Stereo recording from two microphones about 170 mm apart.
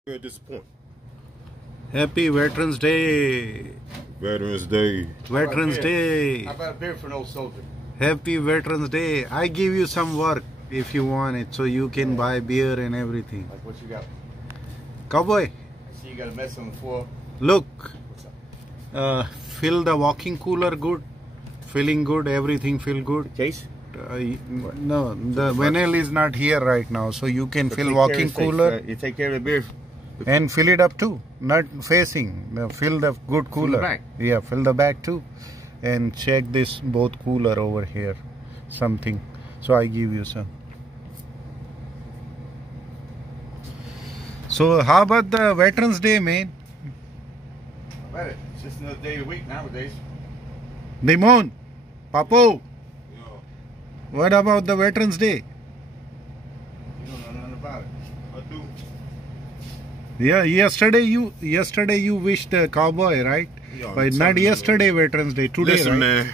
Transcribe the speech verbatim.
At this point. Happy Veterans Day. Veterans Day. Veterans Day. How about a beer for an old soldier? Happy Veterans Day. I give you some work if you want it, so you can buy beer and everything. Like what you got? Cowboy. I see you got a mess on the floor. Look. What's up? Uh, fill the walking cooler good. Feeling good. Everything feel good. The case? Uh, no, the Vanel is not here right now, so you can so fill walking cooler. Face, uh, you take care of the beer. And fill it up too, not facing, uh, fill the good cooler. Fill the back. Yeah, fill the back too. And check this both cooler over here, something. So I give you some. So how about the Veterans Day, man? About it. It's just another day of the week nowadays. Dimon, Papo, yeah. What about the Veterans Day? You don't know nothing about it. I do. Yeah, yesterday you yesterday you wished the cowboy, right? Yeah, but not yesterday Veterans Day, today, listen, right? Man.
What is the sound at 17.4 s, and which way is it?
Speech, 5° left (ahead or behind).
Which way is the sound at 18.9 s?
10° right (ahead or behind).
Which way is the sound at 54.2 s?
Centre (ahead or behind).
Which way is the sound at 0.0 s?
10° right (ahead or behind).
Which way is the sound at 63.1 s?
5° left (ahead or behind).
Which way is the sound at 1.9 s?
5° left (ahead or behind).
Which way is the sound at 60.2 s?
5° left (ahead or behind).